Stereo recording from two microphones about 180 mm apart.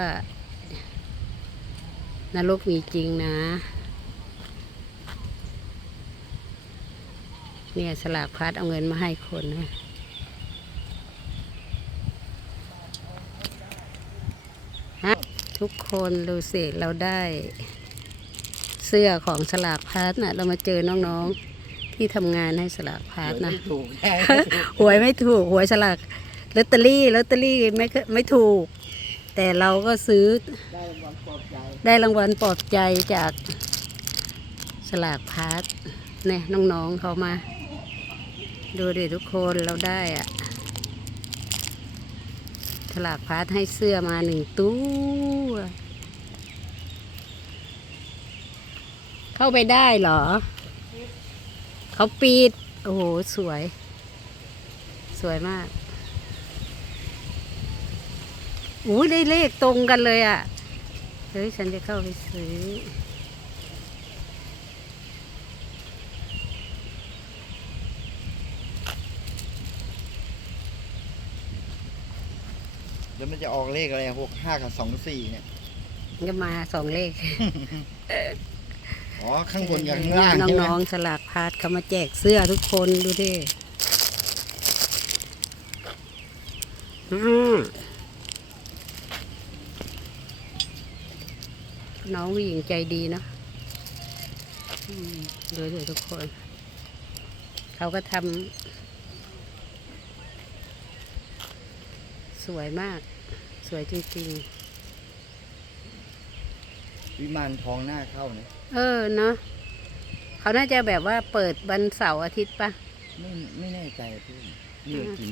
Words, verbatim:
นรกมีจริงนะเนี่ยสลากพัดเอาเงินมาให้คนนะทุกคนดูสิเราได้เสื้อของสลากพัดนะเรามาเจอน้องๆที่ทำงานให้สลากพัดนะหวยไม่ถูกหวยสลากลอตเตอรี่ลอตเตอรี่ไม่ไม่ถูกแต่เราก็ซื้อได้รางวัลปลอบใจจากสลากพัดเนี่ยน้องๆเขามาดูดิทุกคนเราได้อะสลากพัดให้เสื้อมาหนึ่งตู้เข้าไปได้เหรอเขาปิดโอ้โหสวยสวยมากอู้ได้เลขตรงกันเลยอ่ะเฮ้ยฉันจะเข้าไปซื้อแล้วมันจะออกเลขอะไรหกห้ากับสองสี่เนี่ยก็มาสองเลขอ๋อข้างบนกับข้างล่างน้องๆสลากพัดเขามาแจกเสื้อทุกคนดูดิน้องผู้หญิงใจดีเนาะดูดิทุกคนเขาก็ทำสวยมากสวยจริงๆวิมานทองหน้าเข้าเนี่ยเออเนาะเขาน่าจะแบบว่าเปิดวันเสาร์อาทิตย์ปะไม่ไม่แน่ใจพี่นี่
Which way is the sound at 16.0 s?
15° left (ahead or behind).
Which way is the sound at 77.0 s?
60° left (ahead or behind).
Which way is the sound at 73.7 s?
60° left (ahead or behind).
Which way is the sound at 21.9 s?
20° left (ahead or behind).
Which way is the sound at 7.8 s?
Centre (ahead or behind).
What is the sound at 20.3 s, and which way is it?
Speech, 15° left (ahead or behind).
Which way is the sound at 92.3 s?
5° left (ahead or behind).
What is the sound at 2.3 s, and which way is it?
Speech, centre (ahead or behind).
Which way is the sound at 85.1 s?
60° left (ahead or behind).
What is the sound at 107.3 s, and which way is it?
Speech, 40° right (ahead or behind).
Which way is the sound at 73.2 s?
45° left (ahead or behind).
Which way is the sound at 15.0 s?
Centre (ahead or behind).